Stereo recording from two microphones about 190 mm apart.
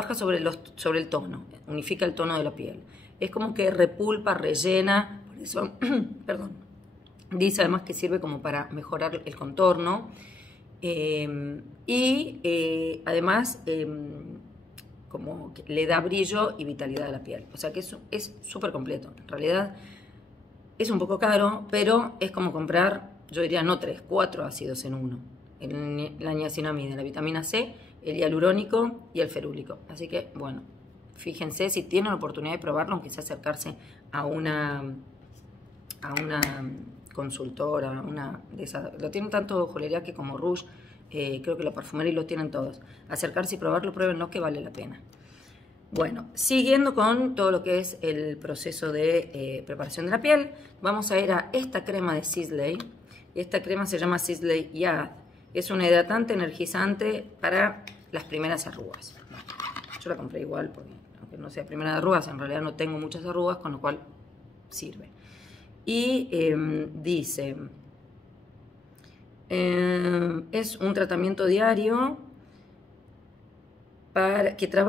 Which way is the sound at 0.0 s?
5° right (ahead or behind).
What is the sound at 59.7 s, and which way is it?
Speech, centre (ahead or behind).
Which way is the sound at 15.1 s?
5° right (ahead or behind).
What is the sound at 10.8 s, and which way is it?
Speech, 5° right (ahead or behind).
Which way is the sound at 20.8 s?
5° right (ahead or behind).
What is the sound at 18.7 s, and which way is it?
Speech, centre (ahead or behind).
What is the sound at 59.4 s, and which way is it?
Dog, 20° left (ahead or behind).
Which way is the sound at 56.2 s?
Centre (ahead or behind).